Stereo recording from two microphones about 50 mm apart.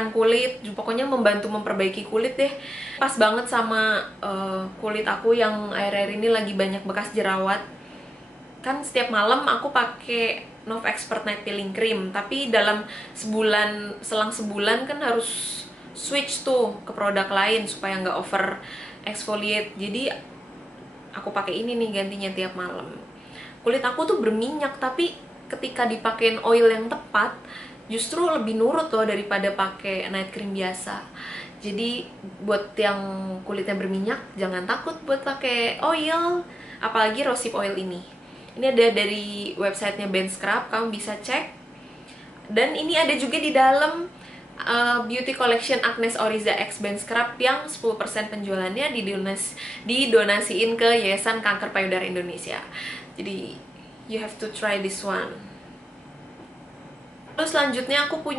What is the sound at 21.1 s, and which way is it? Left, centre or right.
A woman's voice, centre.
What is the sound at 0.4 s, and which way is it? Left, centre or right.
Speech, centre.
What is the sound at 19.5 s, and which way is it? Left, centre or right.
Speech, centre.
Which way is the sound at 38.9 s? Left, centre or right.
Centre.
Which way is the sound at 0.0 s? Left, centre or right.
Centre.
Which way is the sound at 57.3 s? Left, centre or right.
Centre.